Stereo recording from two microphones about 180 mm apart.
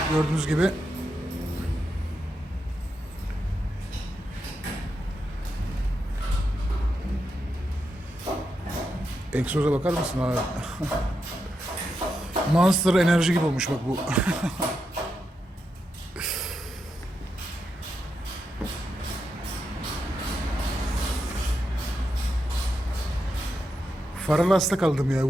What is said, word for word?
Gördüğünüz gibi egzoza bakar mısın abi? Monster enerji gibi olmuş bak bu. Faralı hasta kaldım ya.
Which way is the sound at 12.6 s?
Centre (ahead or behind).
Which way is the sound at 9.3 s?
10° right (ahead or behind).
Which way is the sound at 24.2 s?
Centre (ahead or behind).